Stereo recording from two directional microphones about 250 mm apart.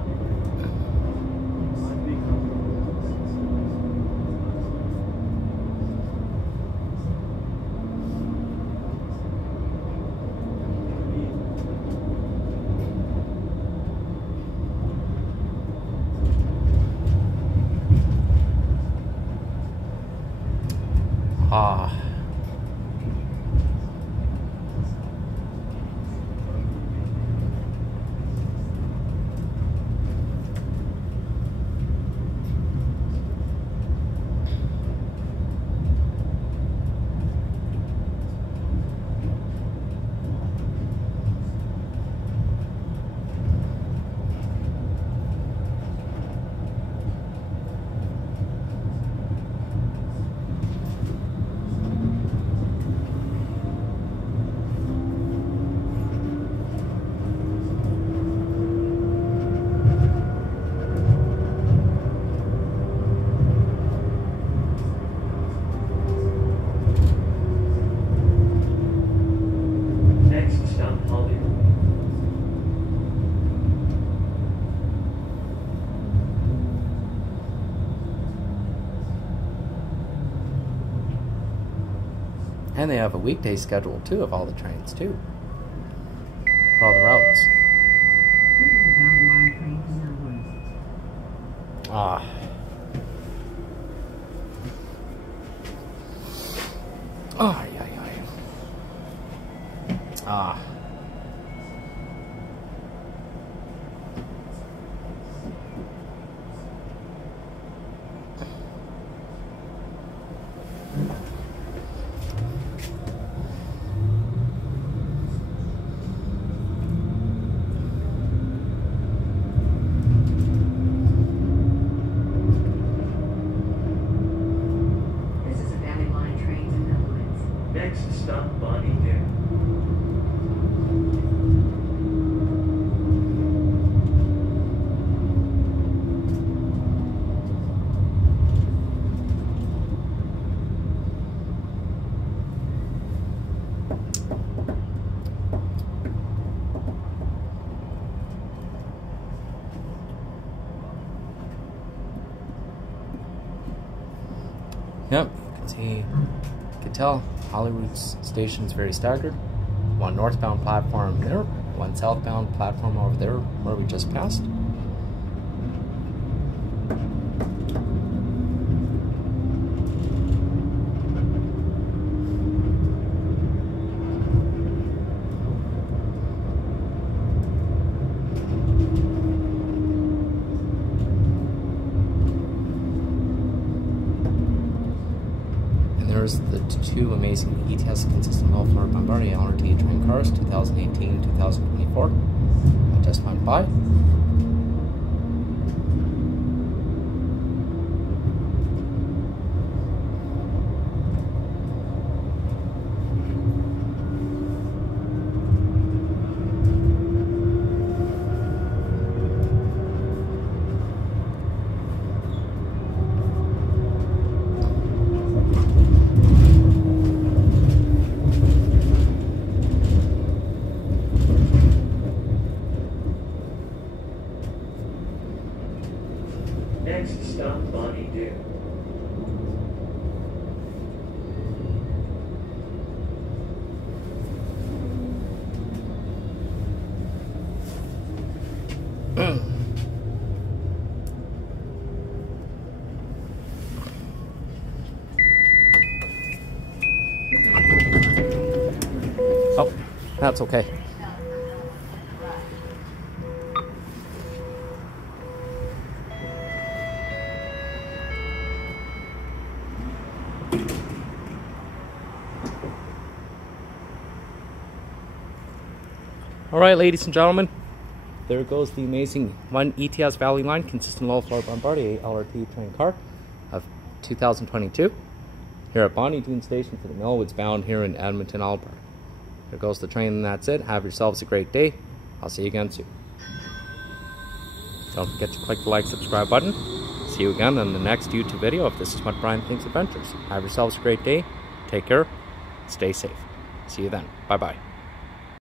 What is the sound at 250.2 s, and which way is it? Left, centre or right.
Speech, centre.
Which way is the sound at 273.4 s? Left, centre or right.
Centre.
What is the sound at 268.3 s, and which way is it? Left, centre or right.
Speech, right.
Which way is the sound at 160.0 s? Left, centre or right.
Centre.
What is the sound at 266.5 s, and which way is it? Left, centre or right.
Speech, centre.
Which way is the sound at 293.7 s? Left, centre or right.
Centre.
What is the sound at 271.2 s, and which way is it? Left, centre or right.
Speech, right.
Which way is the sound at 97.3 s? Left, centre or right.
Centre.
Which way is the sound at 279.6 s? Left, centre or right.
Centre.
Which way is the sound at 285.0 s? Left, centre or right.
Centre.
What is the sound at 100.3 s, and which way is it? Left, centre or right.
Speech, centre.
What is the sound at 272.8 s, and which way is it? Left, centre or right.
Speech, centre.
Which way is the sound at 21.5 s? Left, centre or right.
Centre.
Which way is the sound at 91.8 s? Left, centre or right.
Centre.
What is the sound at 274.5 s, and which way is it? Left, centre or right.
Speech, centre.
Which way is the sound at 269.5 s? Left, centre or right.
Centre.